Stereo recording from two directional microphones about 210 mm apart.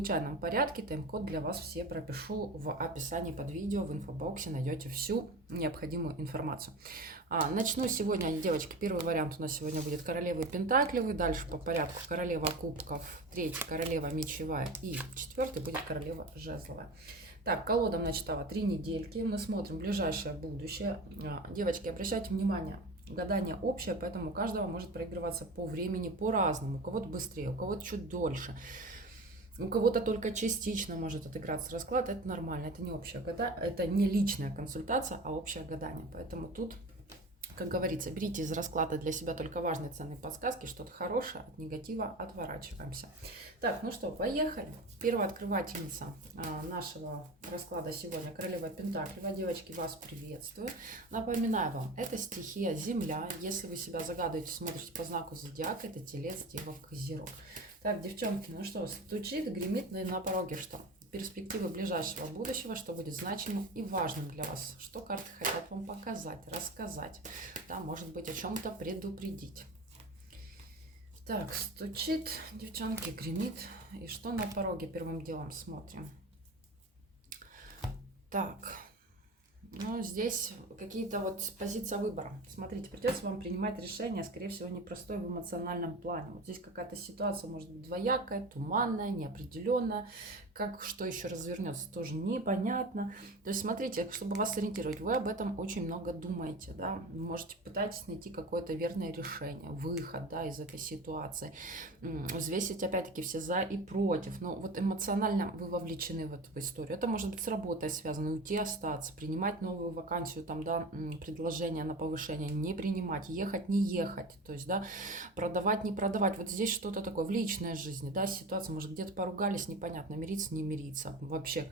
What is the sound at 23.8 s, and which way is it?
Speech, 45° right (ahead or behind).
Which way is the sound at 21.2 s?
40° right (ahead or behind).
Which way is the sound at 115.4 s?
40° right (ahead or behind).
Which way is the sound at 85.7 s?
45° right (ahead or behind).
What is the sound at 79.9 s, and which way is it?
Speech, 40° right (ahead or behind).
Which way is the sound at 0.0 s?
45° right (ahead or behind).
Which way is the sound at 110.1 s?
40° right (ahead or behind).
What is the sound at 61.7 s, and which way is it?
Speech, 40° right (ahead or behind).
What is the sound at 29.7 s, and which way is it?
Speech, 45° right (ahead or behind).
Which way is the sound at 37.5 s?
45° right (ahead or behind).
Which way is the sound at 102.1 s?
40° right (ahead or behind).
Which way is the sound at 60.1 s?
40° right (ahead or behind).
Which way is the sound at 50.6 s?
45° right (ahead or behind).